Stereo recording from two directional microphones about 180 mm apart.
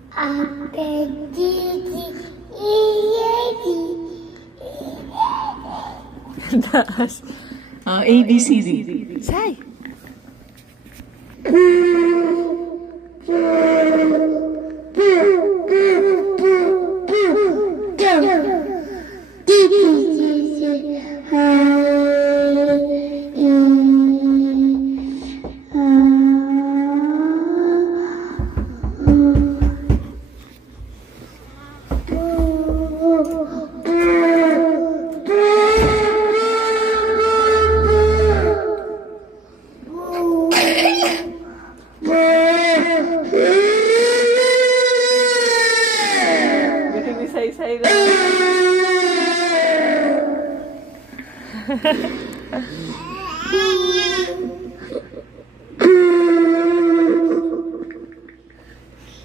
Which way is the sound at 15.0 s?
45° right (ahead or behind).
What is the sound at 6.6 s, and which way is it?
A woman's voice, 20° left (ahead or behind).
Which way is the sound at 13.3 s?
45° right (ahead or behind).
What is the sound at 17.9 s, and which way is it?
Music, 40° right (ahead or behind).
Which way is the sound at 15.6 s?
55° right (ahead or behind).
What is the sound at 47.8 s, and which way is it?
Music, 40° right (ahead or behind).